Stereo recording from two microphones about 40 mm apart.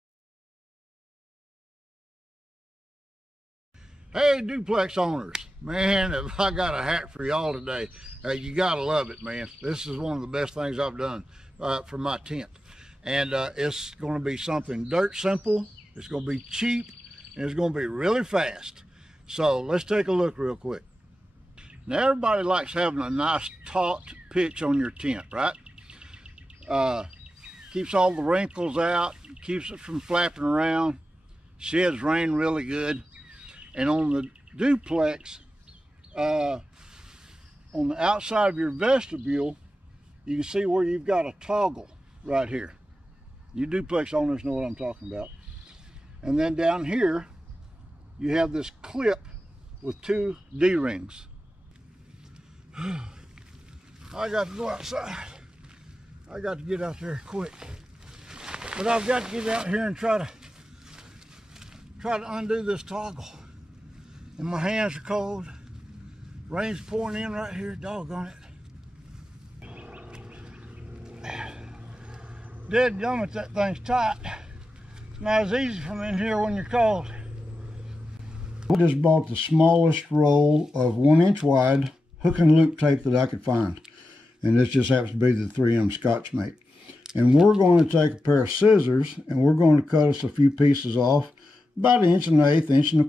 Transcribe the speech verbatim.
Hey, duplex owners, man, if I got a hat for y'all today. Uh, you gotta love it, man. This is one of the best things I've done uh, for my tent. And uh, it's gonna be something dirt simple, it's gonna be cheap, and it's gonna be really fast. So let's take a look real quick. Now, everybody likes having a nice taut pitch on your tent, right? Uh, keeps all the wrinkles out, keeps it from flapping around, sheds rain really good. And on the duplex, uh, on the outside of your vestibule, you can see where you've got a toggle right here. You duplex owners know what I'm talking about. And then down here, you have this clip with two D-rings. I got to go outside. I got to get out there quick. But I've got to get out here and try to try to undo this toggle. And my hands are cold. Rain's pouring in right here, doggone it. Dadgummit, that thing's tight. Not as easy from in here when you're cold. I just bought the smallest roll of one inch wide hook and loop tape that I could find. And this just happens to be the three M Scotchmate. And we're going to take a pair of scissors and we're going to cut us a few pieces off, about an inch and an eighth, inch and a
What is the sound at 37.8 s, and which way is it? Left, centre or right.
Speech, right.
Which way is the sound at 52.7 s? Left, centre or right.
Centre.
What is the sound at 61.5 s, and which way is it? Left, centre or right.
A man's voice, centre.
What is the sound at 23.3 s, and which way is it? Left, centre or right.
Speech, right.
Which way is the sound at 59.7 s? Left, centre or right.
Centre.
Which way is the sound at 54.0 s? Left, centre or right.
Centre.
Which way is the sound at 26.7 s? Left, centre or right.
Centre.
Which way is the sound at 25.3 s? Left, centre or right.
Right.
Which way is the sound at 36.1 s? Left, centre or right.
Centre.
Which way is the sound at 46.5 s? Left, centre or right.
Right.